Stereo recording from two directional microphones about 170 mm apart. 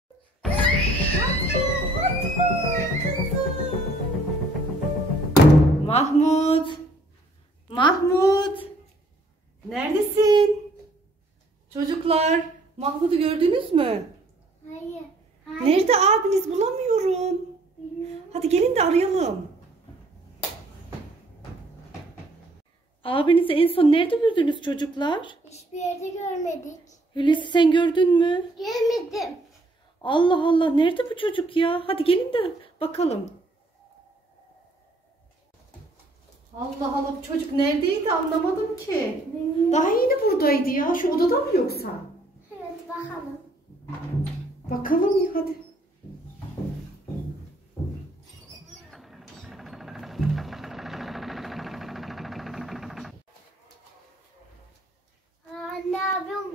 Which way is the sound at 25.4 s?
40° left (ahead or behind).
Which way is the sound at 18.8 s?
40° right (ahead or behind).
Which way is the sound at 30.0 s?
30° left (ahead or behind).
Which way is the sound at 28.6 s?
Centre (ahead or behind).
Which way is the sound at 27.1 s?
30° left (ahead or behind).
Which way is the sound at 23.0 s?
30° left (ahead or behind).